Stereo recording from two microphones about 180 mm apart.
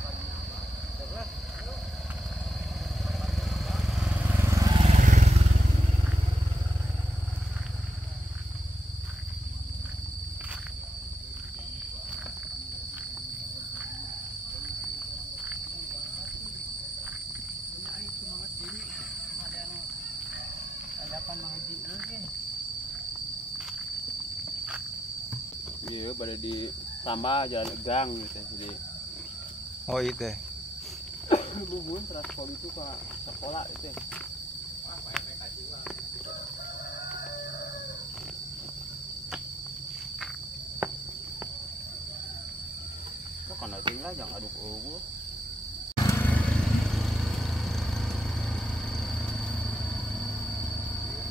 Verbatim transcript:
Iya, pada ditambah jalan gang gitu jadi. Oh itu. Bubuh transport itu ke sekolah itu. Kok kana tinggal jangan aduk eueuh.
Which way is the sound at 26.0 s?
30° left (ahead or behind).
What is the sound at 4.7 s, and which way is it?
Vehicle, 40° right (ahead or behind).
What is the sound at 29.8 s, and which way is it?
Cricket, centre (ahead or behind).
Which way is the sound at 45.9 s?
15° left (ahead or behind).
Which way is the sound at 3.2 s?
Centre (ahead or behind).